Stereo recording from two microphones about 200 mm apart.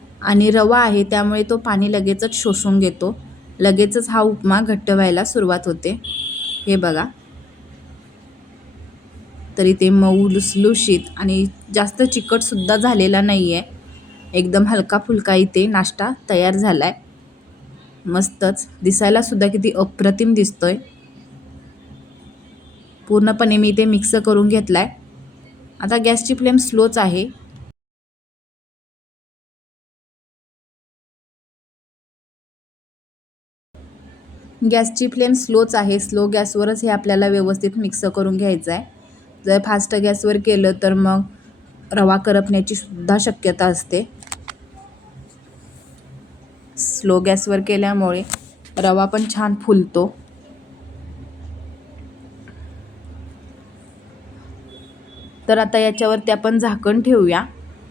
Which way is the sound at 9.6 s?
15° left (ahead or behind).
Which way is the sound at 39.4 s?
15° left (ahead or behind).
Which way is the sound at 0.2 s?
15° left (ahead or behind).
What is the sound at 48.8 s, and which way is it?
A woman's voice, 25° left (ahead or behind).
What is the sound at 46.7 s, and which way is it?
A woman's voice, 10° right (ahead or behind).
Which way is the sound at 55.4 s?
10° left (ahead or behind).